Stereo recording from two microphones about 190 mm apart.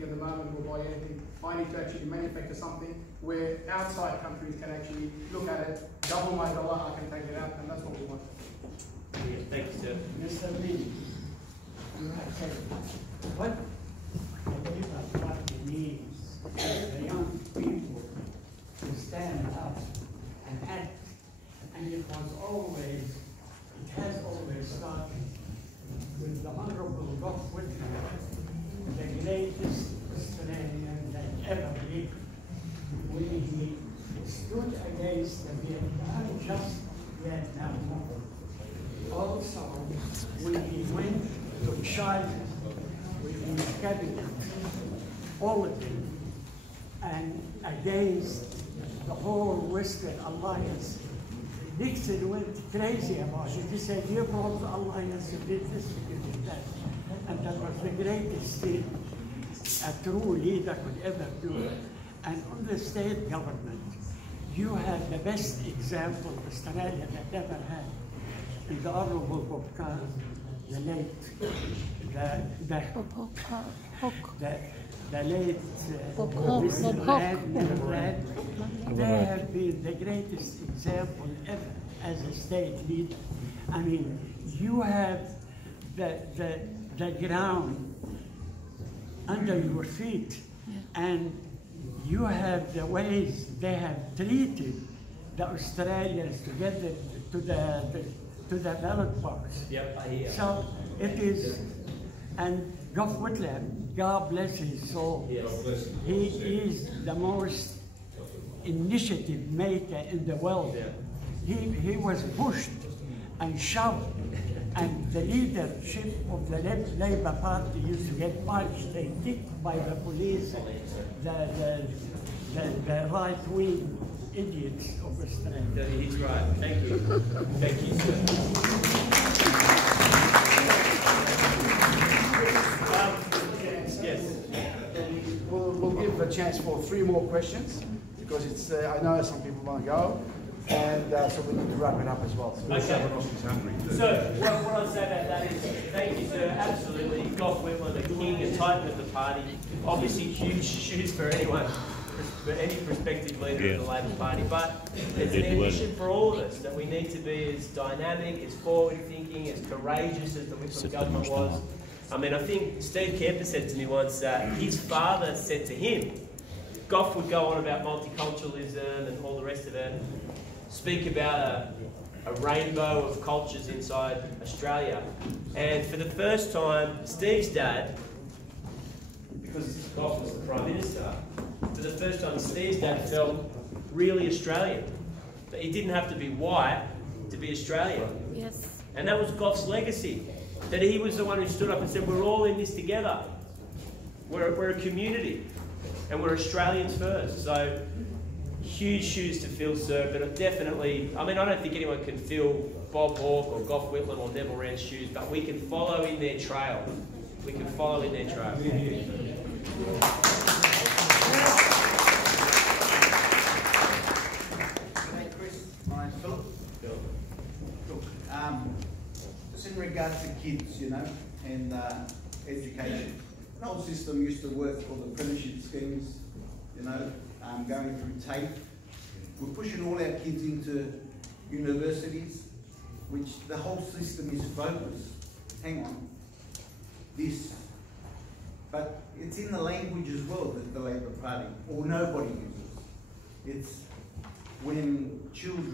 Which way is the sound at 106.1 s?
5° right (ahead or behind).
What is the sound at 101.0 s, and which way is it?
A man's voice, 10° right (ahead or behind).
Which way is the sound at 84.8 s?
10° right (ahead or behind).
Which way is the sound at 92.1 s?
5° right (ahead or behind).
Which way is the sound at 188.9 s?
Centre (ahead or behind).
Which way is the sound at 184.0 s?
20° left (ahead or behind).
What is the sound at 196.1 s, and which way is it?
A man's voice, 5° right (ahead or behind).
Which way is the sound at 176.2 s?
Centre (ahead or behind).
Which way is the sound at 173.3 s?
5° left (ahead or behind).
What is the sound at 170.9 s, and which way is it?
A man's voice, centre (ahead or behind).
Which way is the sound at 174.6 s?
Centre (ahead or behind).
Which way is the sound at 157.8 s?
5° right (ahead or behind).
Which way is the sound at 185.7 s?
Centre (ahead or behind).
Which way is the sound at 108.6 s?
Centre (ahead or behind).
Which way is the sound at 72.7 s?
10° right (ahead or behind).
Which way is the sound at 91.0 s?
5° right (ahead or behind).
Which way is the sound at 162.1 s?
5° right (ahead or behind).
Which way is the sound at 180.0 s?
55° left (ahead or behind).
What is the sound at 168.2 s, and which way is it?
A man's voice, 5° left (ahead or behind).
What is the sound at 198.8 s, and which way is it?
A man's voice, centre (ahead or behind).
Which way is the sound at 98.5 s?
10° right (ahead or behind).